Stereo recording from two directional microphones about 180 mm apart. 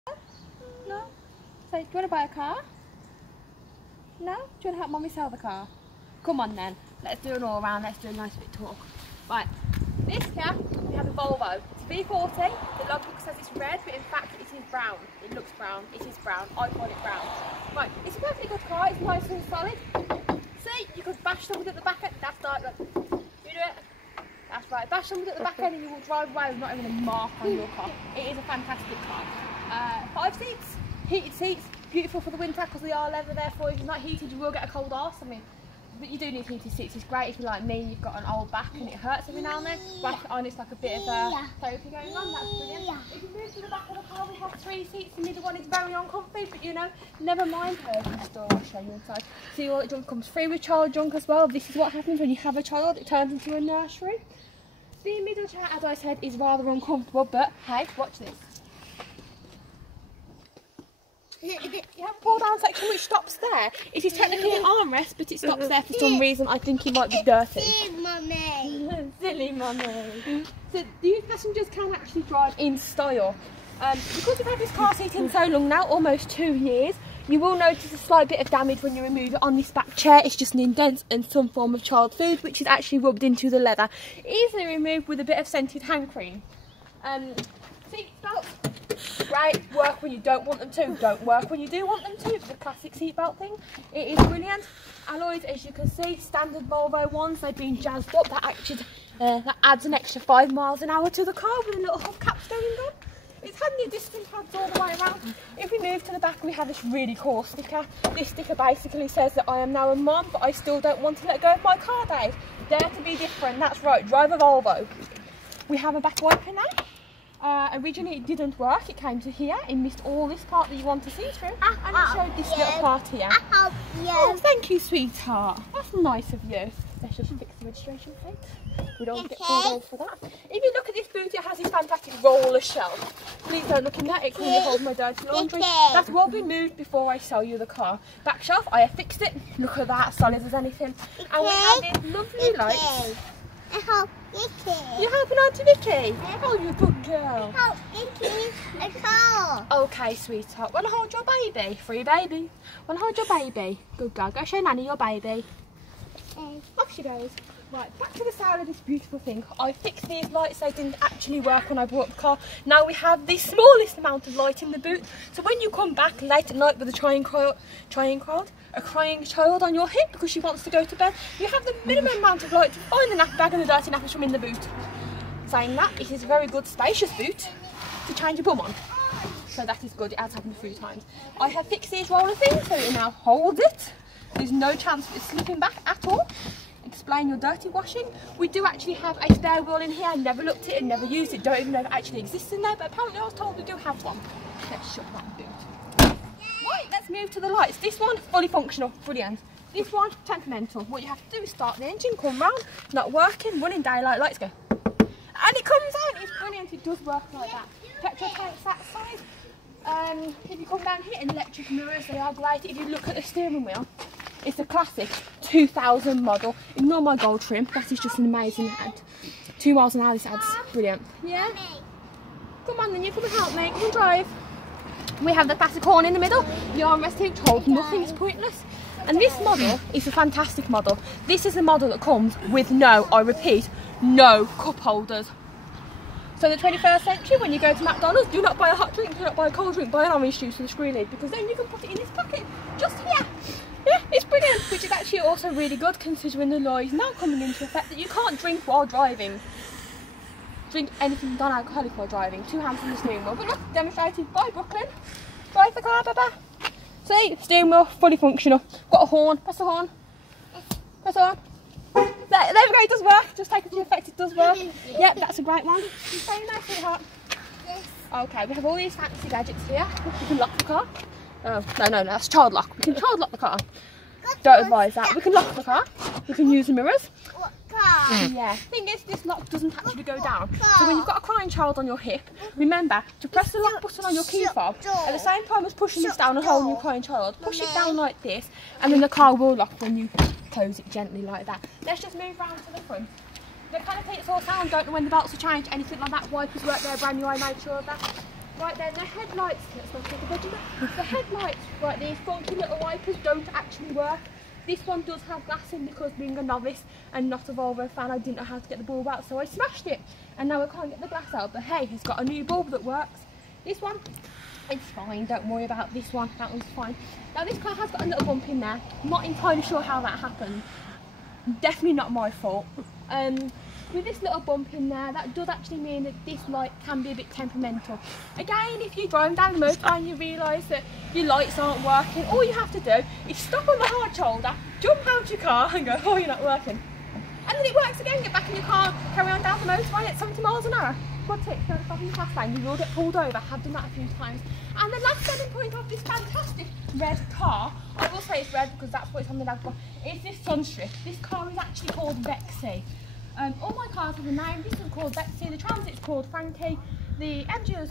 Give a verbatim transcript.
No? Say, do you want to buy a car? No? Do you want to help Mummy sell the car? Come on then, let's do an all round, let's do a nice bit talk. Right, this here, we have a Volvo. It's a V forty, the logbook says it's red, but in fact it is brown. It looks brown, it is brown, I call it brown. Right, it's a perfectly good car, it's nice and solid. See, you could bash something at the back end, that's right, look. You do it? That's right, bash something at the back end and you will drive away with not even a mark on your car. It is a fantastic car. Uh, five seats, heated seats, beautiful for the winter because they are leather, therefore if it's not heated you will get a cold arse. I mean, but you do need heated seats. It's great if you're like me, you've got an old back and it hurts every now and then. Whack it on, it's like a bit of a therapy going on, that's brilliant. Yeah. If you move to the back of the car, we have three seats and neither one is very uncomfy, but you know, never mind her in the store, I'll show you inside. See, all the junk comes free with child junk as well. This is what happens when you have a child, it turns into a nursery. The middle chair, as I said, is rather uncomfortable, but hey, watch this. You have a pull down section which stops there. It is technically an armrest, but it stops there for some reason. I think it might be dirty. Silly mummy. Silly mummy. So these passengers can actually drive in style. Um, because we've had this car seat in so long now, almost two years, you will notice a slight bit of damage when you remove it on this back chair. It's just an indent and some form of child food, which is actually rubbed into the leather. Easily removed with a bit of scented hand cream. Um, seat belts. Great, work when you don't want them to, don't work when you do want them to. It's the classic seatbelt thing. It is brilliant. Alloys, as you can see, standard Volvo ones, they've been jazzed up. That actually uh, that adds an extra five miles an hour to the car with a little hubcaps going on. It's had new distance pads all the way around. If we move to the back, we have this really cool sticker. This sticker basically says that I am now a mum, but I still don't want to let go of my car days. Dare to be different, that's right, drive a Volvo. We have a back wiper now. Uh, originally it didn't work, it came to here, it missed all this part that you want to see through, uh, and it showed this you. little part here. Uh, yeah. Oh, thank you, sweetheart. That's nice of you. Let's just fix the registration plate. We don't okay. get pulled over for that. If you look at this boot, it has this fantastic roller shelf. Please don't look in that, it can hold my dirty laundry. Okay. That will be moved before I sell you the car. Back shelf, I have fixed it. Look at that, solid as anything. Okay. And we have these lovely okay. lights. I help Vicky. You're helping Auntie Vicky? Oh, you good girl. I help Vicky a car. Okay, sweetheart. Want to hold your baby? Free baby. Want to hold your baby? Good girl. Go show Nanny your baby. Okay. Off she goes. Right, back to the side of this beautiful thing. I fixed these lights, they didn't actually work when I brought the car. Now we have the smallest amount of light in the boot. So when you come back late at night with a crying child, trying child, a crying child on your hip because she wants to go to bed, you have the minimum amount of light to find the nappy bag and the dirty nappers from in the boot. Saying that, it is a very good spacious boot to change your bum on. So that is good, it has happened a few times. I have fixed these roller things so it now holds it. There's no chance of it slipping back at all. Explain your dirty washing. We do actually have a spare wheel in here. I never looked at it and never used it. Don't even know if it actually exists in there, but apparently I was told we do have one. Let's shut that boot. Right, let's move to the lights. This one, fully functional, brilliant. This one, temperamental. What you have to do is start the engine, come round, not working, running daylight, lights go. And it comes on, it's brilliant, it does work like that. Petrol tanks that size. Um, if you come down here, electric mirrors, they are great. If you look at the steering wheel, it's a classic two thousand model. Ignore my gold trim, that is just an amazing ad. Two miles an hour this adds, brilliant. Yeah? Come on then, you come and help me, come and drive. We have the plastic horn in the middle, the armrest here, told nothing's pointless. And this model is a fantastic model. This is the model that comes with no, I repeat, no cup holders. So in the twenty-first century, when you go to McDonald's, do not buy a hot drink, do not buy a cold drink, buy an orange juice with a screw lid, because then you can put it in this pocket, just here. Yeah, it's brilliant, which is actually also really good considering the law is now coming into effect that you can't drink while driving. Drink anything non-alcoholic while driving. Two hands on the steering wheel. But look, demonstrated by Brooklyn. Drive the car, Baba. See, steering wheel, fully functional. Got a horn, press the horn. Press the horn. There, there we go, it does work. Just take it to effect, it does work. Yep, that's a great one. Very nice, sweetheart. Yes. Okay, we have all these fancy gadgets here. You can lock the car. Oh, no, no, no, that's child lock. We can child lock the car. Don't advise that. We can lock the car. We can use the mirrors. What car? Yeah. Thing is, this lock doesn't actually go down. So when you've got a crying child on your hip, remember to press the lock button on your key fob at the same time as pushing this down and holding your crying child. Push it down like this, and then the car will lock when you close it gently like that. Let's just move round to the front. The canopy, it's all sound. Don't know when the belts will change, anything like that. Wipers work there, brand new. I made sure of that. Right then, the headlights, let's not take the budget. The headlights, right, these funky little wipers don't actually work. This one does have glass in because being a novice and not a Volvo fan, I didn't know how to get the bulb out, so I smashed it. And now I can't get the glass out, but hey, it's got a new bulb that works. This one, it's fine, don't worry about this one, that one's fine. Now this car has got a little bump in there, not entirely sure how that happened. Definitely not my fault. Um, With this little bump in there, that does actually mean that this light can be a bit temperamental. Again, if you're driving down the motorway and you realise that your lights aren't working, all you have to do is stop on the hard shoulder, jump out your car and go, oh, you're not working. And then it works again, get back in your car, carry on down the motorway at seventy miles an hour. Good tip, don't stop in your fast lane, you will get pulled over, I have done that a few times. And the last selling point of this fantastic red car, I will say it's red because that's what it's on the back, is this sunstrip. This car is actually called Vexy. Um, all my cars have a name. This is called Betsy, the Transit's called Frankie, the M G is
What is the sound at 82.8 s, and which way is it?
A woman's voice, 10° left (ahead or behind).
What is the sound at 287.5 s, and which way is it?
Speech, 20° left (ahead or behind).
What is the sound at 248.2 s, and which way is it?
Speech, 20° left (ahead or behind).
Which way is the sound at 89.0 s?
5° left (ahead or behind).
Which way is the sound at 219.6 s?
50° right (ahead or behind).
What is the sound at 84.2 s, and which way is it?
A woman's voice, 10° left (ahead or behind).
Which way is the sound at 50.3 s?
30° right (ahead or behind).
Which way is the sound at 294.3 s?
5° left (ahead or behind).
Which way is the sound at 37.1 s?
10° right (ahead or behind).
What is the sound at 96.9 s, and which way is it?
A woman's voice, 25° right (ahead or behind).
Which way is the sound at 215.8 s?
15° right (ahead or behind).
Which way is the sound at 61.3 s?
35° left (ahead or behind).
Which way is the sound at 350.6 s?
Centre (ahead or behind).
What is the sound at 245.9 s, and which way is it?
Speech, 30° left (ahead or behind).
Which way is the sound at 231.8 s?
5° left (ahead or behind).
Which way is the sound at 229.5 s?
Centre (ahead or behind).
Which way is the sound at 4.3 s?
5° right (ahead or behind).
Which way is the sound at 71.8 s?
50° right (ahead or behind).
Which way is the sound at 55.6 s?
40° right (ahead or behind).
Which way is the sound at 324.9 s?
Centre (ahead or behind).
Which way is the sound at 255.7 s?
Centre (ahead or behind).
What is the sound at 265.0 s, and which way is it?
Speech, 40° right (ahead or behind).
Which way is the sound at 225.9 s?
25° right (ahead or behind).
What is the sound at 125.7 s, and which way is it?
Speech, 25° right (ahead or behind).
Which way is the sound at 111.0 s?
15° right (ahead or behind).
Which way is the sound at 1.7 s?
5° right (ahead or behind).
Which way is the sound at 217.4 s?
45° right (ahead or behind).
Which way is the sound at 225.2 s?
10° right (ahead or behind).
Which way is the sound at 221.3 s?
30° right (ahead or behind).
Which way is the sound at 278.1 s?
5° left (ahead or behind).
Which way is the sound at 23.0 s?
10° right (ahead or behind).